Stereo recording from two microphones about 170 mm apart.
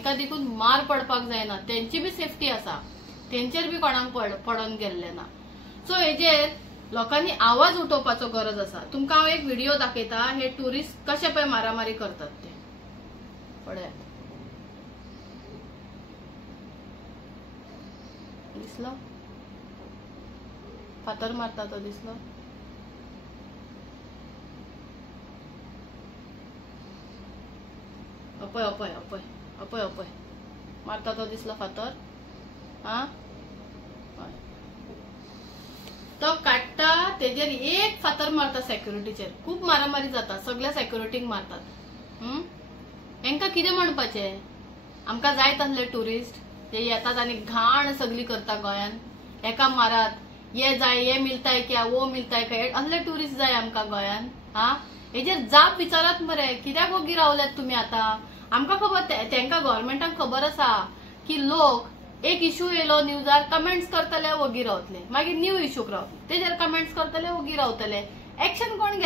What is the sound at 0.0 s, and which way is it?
A woman's voice, 10° left (ahead or behind).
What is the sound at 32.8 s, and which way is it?
Speech, 10° left (ahead or behind).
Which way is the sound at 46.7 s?
10° left (ahead or behind).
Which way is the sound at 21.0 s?
15° left (ahead or behind).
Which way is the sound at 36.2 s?
10° left (ahead or behind).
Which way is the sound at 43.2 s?
5° left (ahead or behind).